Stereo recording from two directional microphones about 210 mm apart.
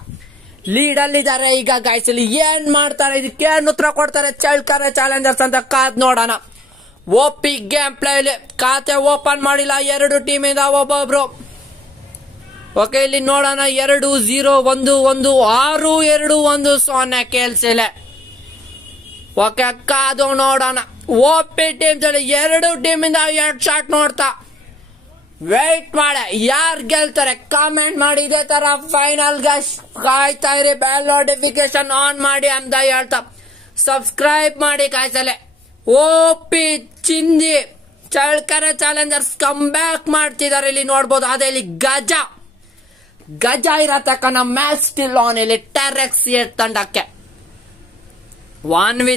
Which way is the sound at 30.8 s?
10° right (ahead or behind).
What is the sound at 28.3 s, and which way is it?
Speech, 25° right (ahead or behind).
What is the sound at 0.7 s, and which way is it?
Speech, 10° right (ahead or behind).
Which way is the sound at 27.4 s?
15° right (ahead or behind).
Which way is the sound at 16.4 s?
Centre (ahead or behind).